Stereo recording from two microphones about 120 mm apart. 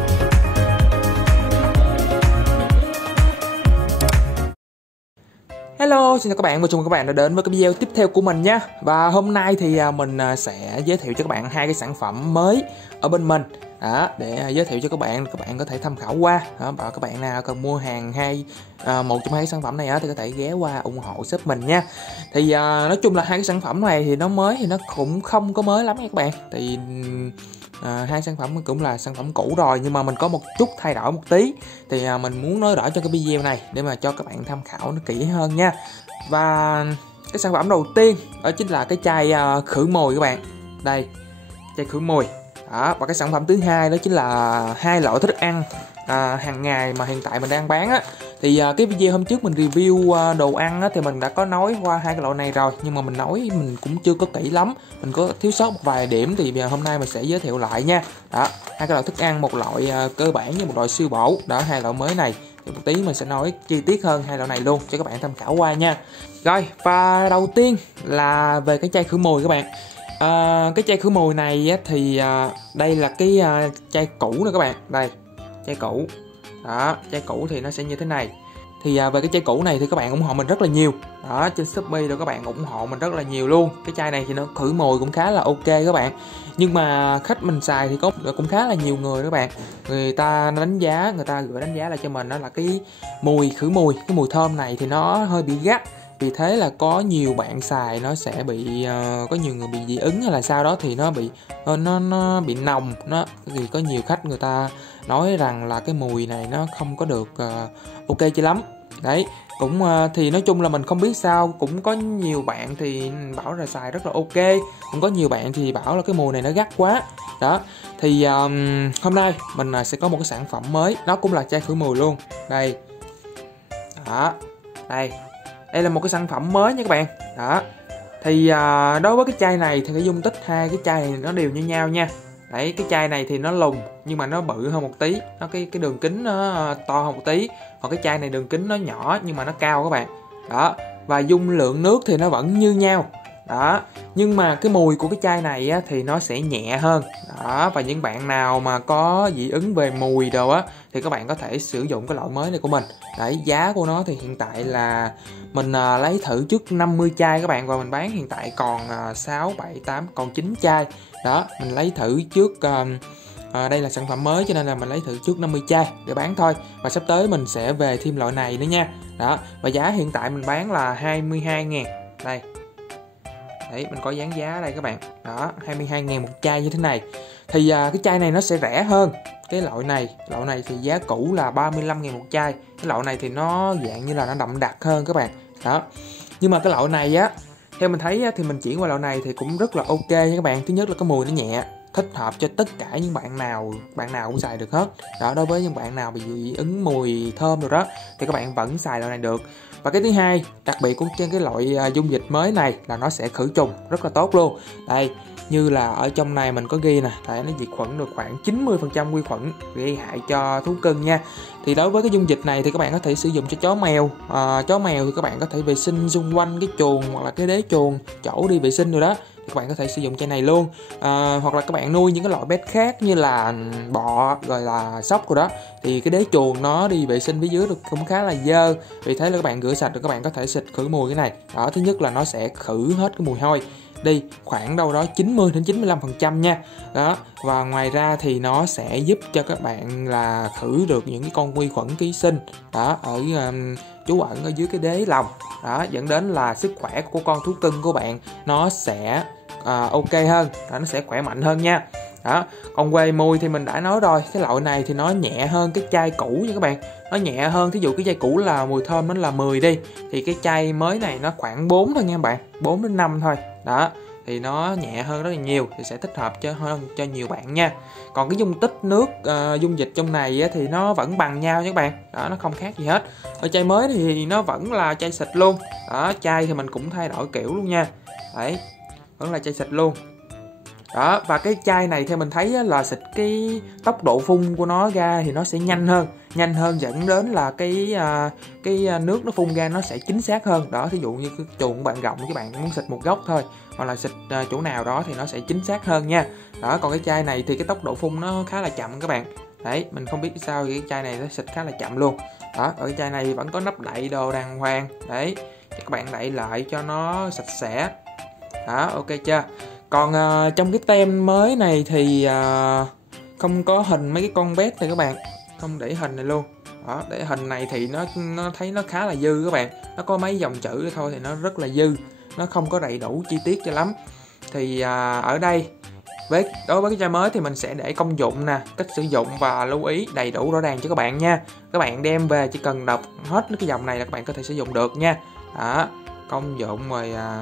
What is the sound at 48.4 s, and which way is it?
Speech, 45° left (ahead or behind).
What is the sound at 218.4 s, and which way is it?
Music, 45° left (ahead or behind).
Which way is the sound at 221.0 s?
45° left (ahead or behind).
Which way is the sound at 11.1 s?
15° left (ahead or behind).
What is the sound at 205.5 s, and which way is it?
Speech, 55° left (ahead or behind).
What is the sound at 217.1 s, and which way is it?
Speech, 40° left (ahead or behind).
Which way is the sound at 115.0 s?
50° left (ahead or behind).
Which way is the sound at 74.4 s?
30° left (ahead or behind).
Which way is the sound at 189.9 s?
35° left (ahead or behind).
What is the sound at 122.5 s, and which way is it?
Speech, 50° left (ahead or behind).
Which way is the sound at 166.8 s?
50° left (ahead or behind).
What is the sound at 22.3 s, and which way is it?
Speech, 35° left (ahead or behind).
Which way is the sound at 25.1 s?
25° left (ahead or behind).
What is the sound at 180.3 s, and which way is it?
Speech, 35° left (ahead or behind).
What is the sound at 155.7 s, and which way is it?
Speech, 30° left (ahead or behind).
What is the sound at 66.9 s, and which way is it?
Speech, 30° left (ahead or behind).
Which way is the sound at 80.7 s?
30° left (ahead or behind).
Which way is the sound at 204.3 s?
50° left (ahead or behind).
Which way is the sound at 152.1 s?
30° left (ahead or behind).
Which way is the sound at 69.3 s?
55° left (ahead or behind).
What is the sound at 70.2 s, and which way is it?
Speech, 70° left (ahead or behind).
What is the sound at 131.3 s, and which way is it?
Speech, 5° left (ahead or behind).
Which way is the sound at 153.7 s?
45° left (ahead or behind).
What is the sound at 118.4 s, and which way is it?
Speech, 80° left.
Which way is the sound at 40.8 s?
35° left (ahead or behind).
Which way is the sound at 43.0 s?
30° left (ahead or behind).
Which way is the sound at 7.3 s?
40° left (ahead or behind).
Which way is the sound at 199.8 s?
30° left (ahead or behind).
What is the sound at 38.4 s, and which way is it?
Speech, 45° left (ahead or behind).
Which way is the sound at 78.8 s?
45° left (ahead or behind).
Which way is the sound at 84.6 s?
30° left (ahead or behind).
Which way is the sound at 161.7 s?
50° left (ahead or behind).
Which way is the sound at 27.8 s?
40° left (ahead or behind).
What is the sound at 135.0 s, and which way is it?
Speech, 10° left (ahead or behind).